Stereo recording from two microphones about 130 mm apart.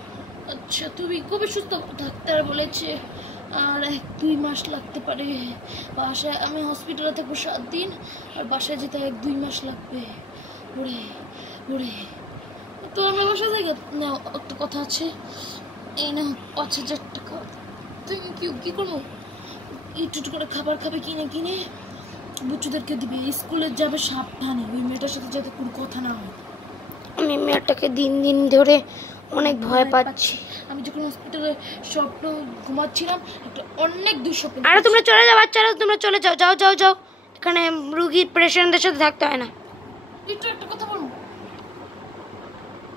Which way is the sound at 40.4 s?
30° right (ahead or behind).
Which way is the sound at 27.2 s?
15° left (ahead or behind).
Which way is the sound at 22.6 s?
70° right (ahead or behind).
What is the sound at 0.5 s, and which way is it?
A woman's voice, 90° right.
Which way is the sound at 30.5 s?
90° right.